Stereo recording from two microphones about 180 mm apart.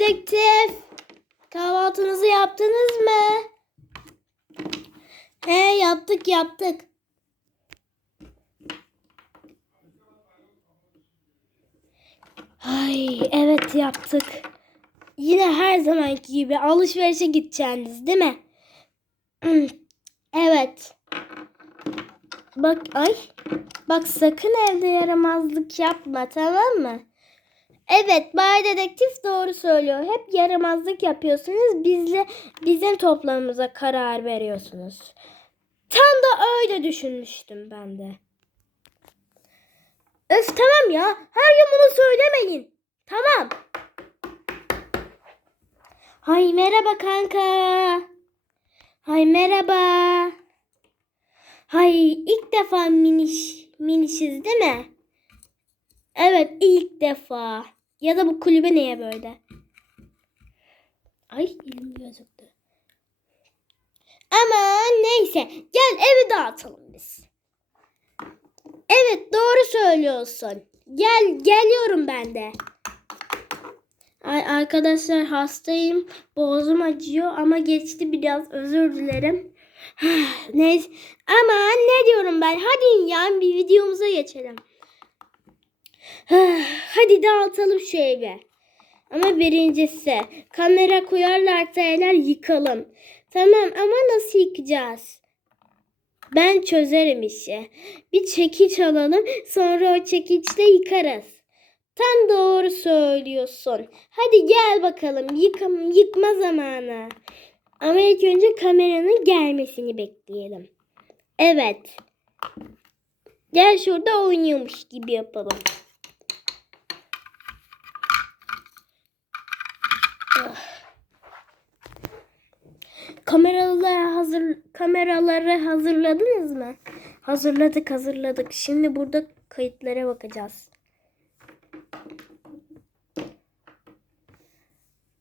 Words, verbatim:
Dedektif, kahvaltınızı yaptınız mı? He, yaptık yaptık. Ay evet yaptık. Yine her zamanki gibi alışverişe gideceğiniz değil mi? Evet. Bak ay. Bak sakın evde yaramazlık yapma, tamam mı? Evet, Bay Dedektif doğru söylüyor. Hep yaramazlık yapıyorsunuz. Bizle bizim toplamımıza karar veriyorsunuz. Tam da öyle düşünmüştüm ben de. Öf tamam ya. Her gün bunu söylemeyin. Tamam. Hay merhaba kanka. Hay merhaba. Hay ilk defa miniş minişiz değil mi? Evet ilk defa. Ya da bu kulübe niye böyle? Ay elim gözüktü. Ama neyse gel evi dağıtalım biz. Evet doğru söylüyorsun. Gel geliyorum ben de. Ay arkadaşlar hastayım. Boğazım acıyor ama geçti biraz, özür dilerim. Neyse ama ne diyorum ben? Hadi yani bir videomuza geçelim. Hadi dağıtalım şu evi. Ama birincisi kamera koyarlarsa eğer yıkalım. Tamam ama nasıl yıkacağız? Ben çözerim işi. Bir çekiç alalım, sonra o çekiçle yıkarız. Tam doğru söylüyorsun. Hadi gel bakalım, yıkam, yıkma zamanı. Ama ilk önce kameranın gelmesini bekleyelim. Evet. Gel şurada oynuyormuş gibi yapalım. Kameraları hazır kameraları hazırladınız mı? Hazırladık, hazırladık. Şimdi burada kayıtlara bakacağız.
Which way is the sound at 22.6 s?
10° left (ahead or behind).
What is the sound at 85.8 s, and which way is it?
Gasp, centre (ahead or behind).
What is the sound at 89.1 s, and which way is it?
A woman's voice, 10° right (ahead or behind).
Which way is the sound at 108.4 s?
45° right (ahead or behind).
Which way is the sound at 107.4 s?
10° right (ahead or behind).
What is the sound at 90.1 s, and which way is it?
A woman's voice, 10° right (ahead or behind).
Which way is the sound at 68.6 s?
10° left (ahead or behind).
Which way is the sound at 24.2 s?
15° left (ahead or behind).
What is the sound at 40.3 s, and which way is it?
A woman's voice, 15° left (ahead or behind).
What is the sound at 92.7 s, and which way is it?
A woman's voice, 50° right (ahead or behind).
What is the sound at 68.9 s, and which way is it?
A child's voice, 10° left (ahead or behind).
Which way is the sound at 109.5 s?
10° right (ahead or behind).